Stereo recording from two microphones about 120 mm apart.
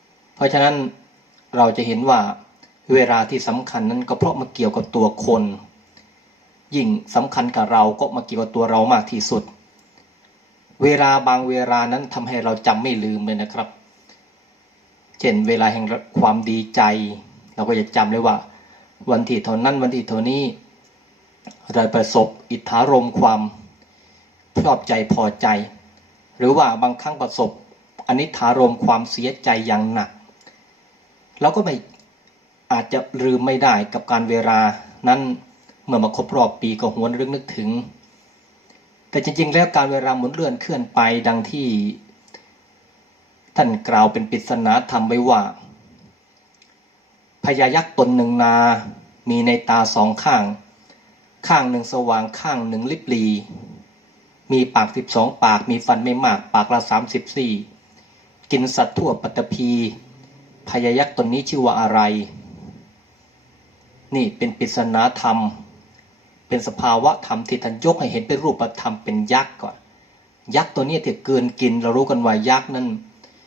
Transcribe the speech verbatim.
เพราะฉะนั้นเราจะเห็นว่าเวลาที่สำคัญนั้นก็เพราะมาเกี่ยวกับตัวคนยิ่งสำคัญกับเราก็มาเกี่ยวกับตัวเรามากที่สุดเวลาบางเวลานั้นทำให้เราจำไม่ลืมเลยนะครับเช่นเวลาแห่งความดีใจเราก็จะจำเลยว่าวันที่เท่านั้นวันที่เท่านี้เราประสบอิทธารมความชอบใจพอใจหรือว่าบางครั้งประสบอนิถารมความเสียใจอย่างหนักเราก็ไม่อาจจะลืมไม่ได้กับการเวลานั้นเมื่อมาครบรอบปีก็หวนนึกถึงแต่จริงๆแล้วการเวลาหมุนเลื่อนเคลื่อนไปดังที่ท่านกล่าวเป็นปริศนาธรรมไว้ว่าพญายักษ์ตนหนึ่งนามีในตาสองข้างข้างหนึ่งสว่างข้างหนึ่งลิบลีมีปากสิบสองปากมีฟันไม่มากปากละสามสิบสี่กินสัตว์ทั่วปฐพีพญายักษ์ตนนี้ชื่อว่าอะไรนี่เป็นปริศนาธรรมเป็นสภาวะธรรมที่ท่านยกให้เห็นเป็นรูปธรรมเป็นยักษ์ก่อนยักษ์ตัวนี้ที่เกินกินเรารู้กันว่ายักษ์นั้น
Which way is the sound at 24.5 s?
30° left (ahead or behind).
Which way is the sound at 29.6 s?
30° left (ahead or behind).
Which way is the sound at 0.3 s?
30° left (ahead or behind).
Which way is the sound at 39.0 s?
30° left (ahead or behind).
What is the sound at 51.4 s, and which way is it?
Speech, 30° left (ahead or behind).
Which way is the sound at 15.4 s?
30° left (ahead or behind).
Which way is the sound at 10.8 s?
30° left (ahead or behind).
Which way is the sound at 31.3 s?
30° left (ahead or behind).